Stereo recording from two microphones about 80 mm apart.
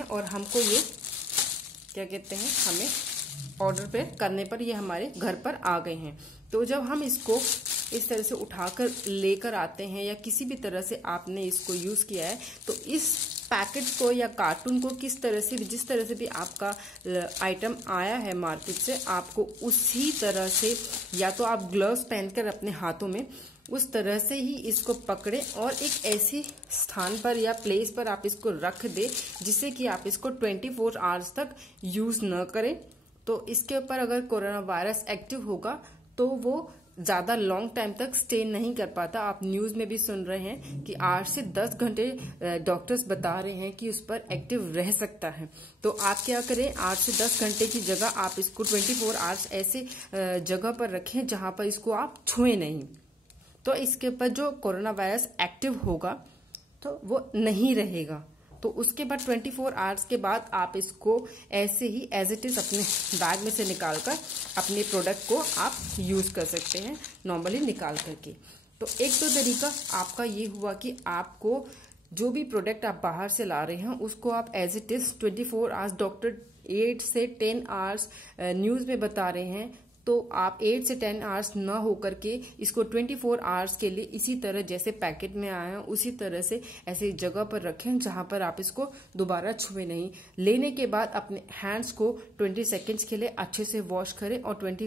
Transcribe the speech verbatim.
और हमको ये क्या कहते हैं, हमें ऑर्डर पे करने पर ये हमारे घर पर आ गए हैं। तो जब हम इसको इस तरह से उठाकर लेकर आते हैं या किसी भी तरह से आपने इसको यूज़ किया है, तो इस पैकेट को या कार्टून को किस तरह से, जिस तरह से भी आपका आइटम आया है मार्केट से, आपको उसी तरह से या तो आप ग्लव्स पहनकर अपने हाथों में उस तरह से ही इसको पकड़े और एक ऐसी स्थान पर या प्लेस पर आप इसको रख दे जिससे कि आप इसको चौबीस आवर्स तक यूज़ न करें। तो इसके ऊपर अगर कोरोना वायरस एक्टिव होगा तो वो ज़्यादा लॉन्ग टाइम तक स्टे नहीं कर पाता। आप न्यूज़ में भी सुन रहे हैं कि आठ से दस घंटे डॉक्टर्स बता रहे हैं कि उस पर एक्टिव रह सकता है। तो आप क्या करें, आठ से दस घंटे की जगह आप इसको चौबीस आवर्स ऐसे जगह पर रखें जहां पर इसको आप छुएं नहीं। तो इसके ऊपर जो कोरोना वायरस एक्टिव होगा तो वो नहीं रहेगा। तो उसके बाद चौबीस आवर्स के बाद आप इसको ऐसे ही एज इट इज अपने बैग में से निकालकर अपने प्रोडक्ट को आप यूज़ कर सकते हैं नॉर्मली निकाल करके। तो एक तो तरीका आपका ये हुआ कि आपको जो भी प्रोडक्ट आप बाहर से ला रहे हैं उसको आप एज इट इज चौबीस आवर्स, डॉक्टर एट से टेन आवर्स न्यूज़ में बता रहे हैं, तो आप एट से टेन आवर्स न होकर के इसको चौबीस आवर्स के लिए इसी तरह जैसे पैकेट में आया है उसी तरह से ऐसे जगह पर रखें जहां पर आप इसको दोबारा छुए नहीं। लेने के बाद अपने हैंड्स को बीस सेकंड्स के लिए अच्छे से वॉश करें और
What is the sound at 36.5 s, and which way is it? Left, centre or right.
Speech, centre.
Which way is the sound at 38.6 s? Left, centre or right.
Centre.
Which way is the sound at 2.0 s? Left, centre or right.
Centre.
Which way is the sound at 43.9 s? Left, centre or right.
Right.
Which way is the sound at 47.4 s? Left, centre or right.
Right.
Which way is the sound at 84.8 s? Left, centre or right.
Centre.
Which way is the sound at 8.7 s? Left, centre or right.
Centre.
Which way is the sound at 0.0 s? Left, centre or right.
Centre.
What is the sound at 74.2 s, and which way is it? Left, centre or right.
A woman's voice, centre.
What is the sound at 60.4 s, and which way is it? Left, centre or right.
A woman's voice, right.